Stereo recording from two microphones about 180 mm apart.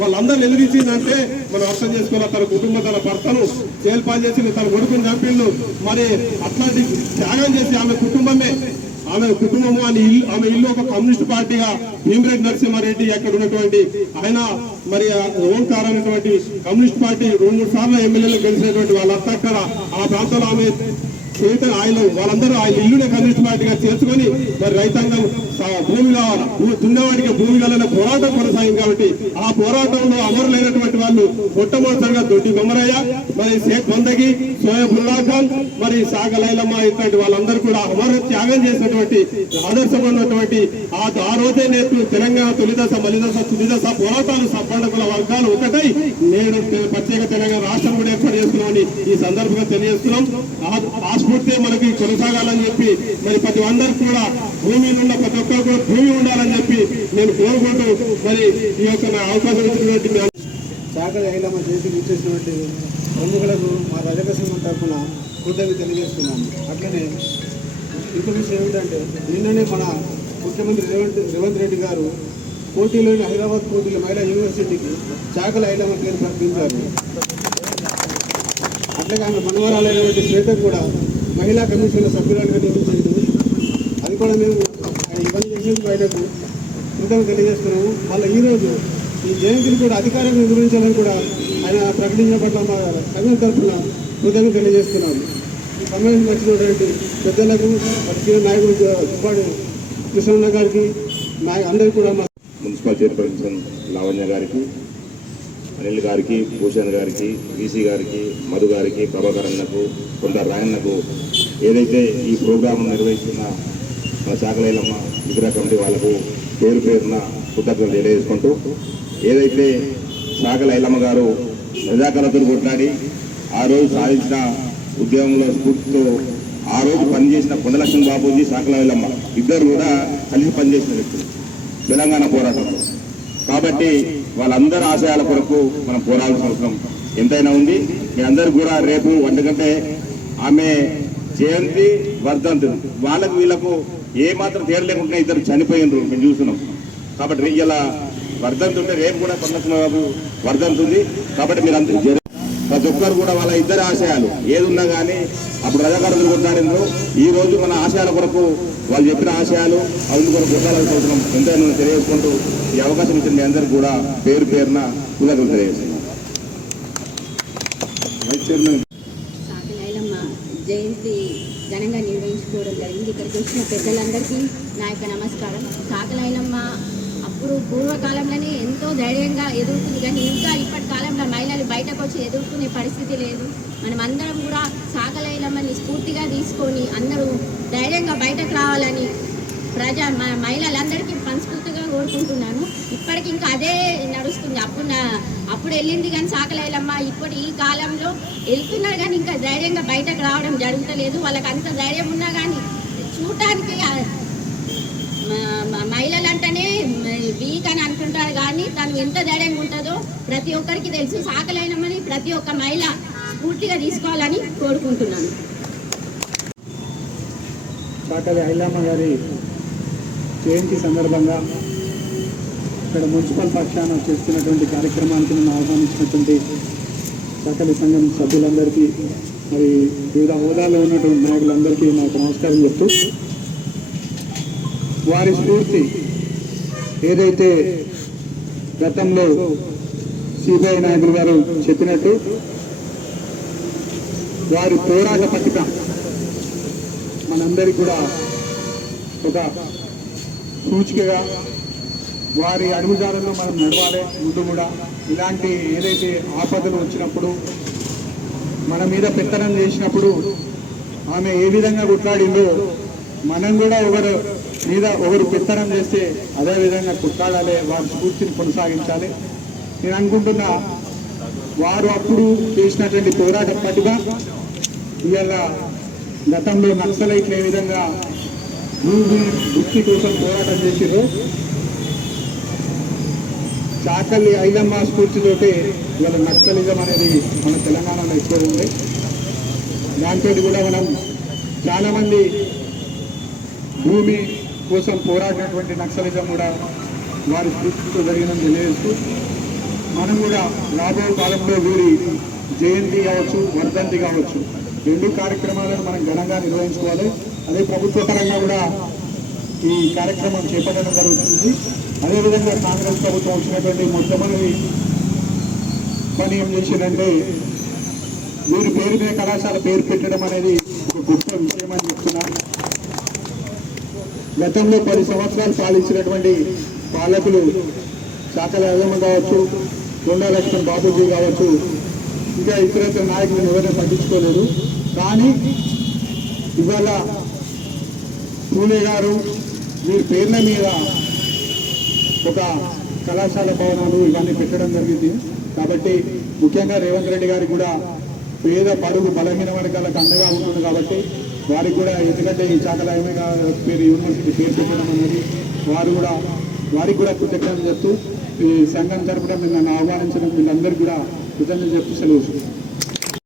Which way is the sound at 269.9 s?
60° right (ahead or behind).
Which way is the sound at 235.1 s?
60° right (ahead or behind).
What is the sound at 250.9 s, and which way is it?
Speech, 45° right (ahead or behind).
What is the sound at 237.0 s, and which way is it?
A man's voice, 60° right (ahead or behind).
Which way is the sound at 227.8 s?
40° right (ahead or behind).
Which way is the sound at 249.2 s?
45° right (ahead or behind).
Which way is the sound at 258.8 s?
60° right (ahead or behind).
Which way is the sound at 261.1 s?
50° right (ahead or behind).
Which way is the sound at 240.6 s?
65° right (ahead or behind).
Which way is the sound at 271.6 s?
60° right (ahead or behind).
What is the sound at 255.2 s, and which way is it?
Speech, 45° right (ahead or behind).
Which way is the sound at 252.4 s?
45° right (ahead or behind).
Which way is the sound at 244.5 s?
55° right (ahead or behind).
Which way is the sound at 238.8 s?
50° right (ahead or behind).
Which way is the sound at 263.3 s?
60° right (ahead or behind).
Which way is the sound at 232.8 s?
50° right (ahead or behind).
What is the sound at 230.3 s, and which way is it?
Speech, 50° right (ahead or behind).